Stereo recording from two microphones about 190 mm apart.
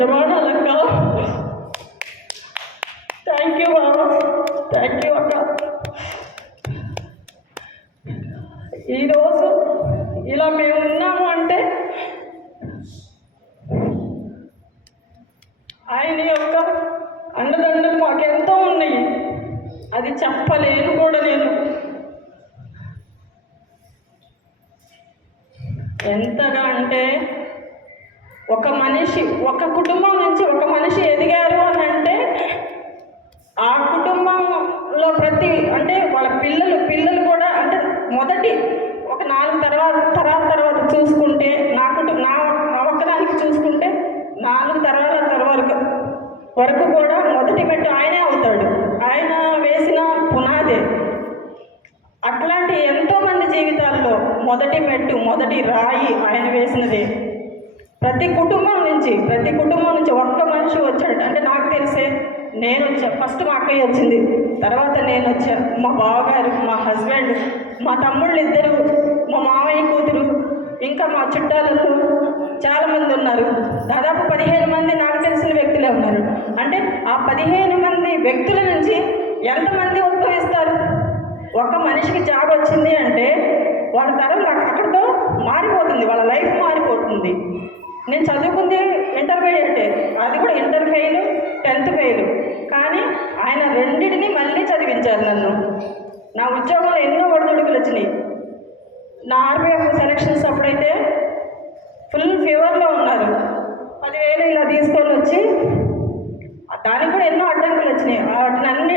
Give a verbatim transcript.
వాడాలక్క. Thank you Baba, thank you అక్క. ఈరోజు ఇలా మేము ఉన్నాము అంటే ఆయన యొక్క అండదండలు మాకెంతో ఉన్నాయి, అది చెప్పలేను కూడా నేను. ఎంతగా అంటే ఒక మనిషి, ఒక కుటుంబం నుంచి ఒక మనిషి ఎదిగారు అని అంటే ఆ కుటుంబంలో ప్రతి అంటే వాళ్ళ పిల్లలు పిల్లలు కూడా అంటే మొదటి ఒక నాలుగు తర్వాత తరాల తర్వాత చూసుకుంటే నా కుటుంబం నా ఒక్కదానికి చూసుకుంటే నాలుగు తరాల తర్వాత వరకు కూడా మొదటి మెట్టు ఆయనే అవుతాడు. ఆయన వేసిన పునాదే. అట్లాంటి ఎంతోమంది జీవితాల్లో మొదటి మెట్టు మొదటి రాయి ఆయన వేసినదే. ప్రతి కుటుంబం నుంచి ప్రతి కుటుంబం నుంచి ఒక్క మనిషి వచ్చాడు అంటే నాకు తెలిసే నేను వచ్చా. ఫస్ట్ మా అక్కయ్య వచ్చింది, తర్వాత నేను వచ్చా, మా బావగారు, మా హస్బెండ్, మా తమ్ముళ్ళు ఇద్దరు, మా మామయ్య కూతురు, ఇంకా మా చుట్టాలలో చాలామంది ఉన్నారు. దాదాపు పదిహేను మంది నాకు తెలిసిన వ్యక్తులే ఉన్నారు. అంటే ఆ పదిహేను మంది వ్యక్తుల నుంచి ఎంతమంది ఉద్భవిస్తారు? ఒక మనిషికి జాబ్ వచ్చింది అంటే వాళ్ళ తరం అక్కడితో మారిపోతుంది, వాళ్ళ లైఫ్ మారిపోతుంది. నేను చదువుకుంది ఇంటర్మీడియటే, అది కూడా ఇంటర్ ఫెయిల్, టెన్త్ ఫెయిల్, కానీ ఆయన రెండింటిని మళ్ళీ చదివించారు నన్ను. నా ఉద్యోగంలో ఎన్నో ఒడిదుడుకులు వచ్చినాయి. నా ఆర్బీఎఫ్ సెలక్షన్స్ అప్పుడైతే ఫుల్ ఫీవర్లో ఉన్నారు. పదివేలు ఇలా తీసుకొని వచ్చి దానికి కూడా ఎన్నో అడ్డంకులు వచ్చినాయి. వాటిని అన్ని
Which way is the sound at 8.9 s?
35° left (ahead or behind).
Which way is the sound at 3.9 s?
10° right (ahead or behind).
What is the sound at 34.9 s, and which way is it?
A woman's voice, 35° left (ahead or behind).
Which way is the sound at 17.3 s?
35° left (ahead or behind).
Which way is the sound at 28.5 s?
35° left (ahead or behind).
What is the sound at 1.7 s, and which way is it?
Tap, 5° right (ahead or behind).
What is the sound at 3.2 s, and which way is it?
Clapping, 35° left (ahead or behind).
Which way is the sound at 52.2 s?
35° left (ahead or behind).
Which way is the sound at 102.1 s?
35° left (ahead or behind).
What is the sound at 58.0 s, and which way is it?
A woman's voice, 35° left (ahead or behind).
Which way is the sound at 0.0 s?
35° left (ahead or behind).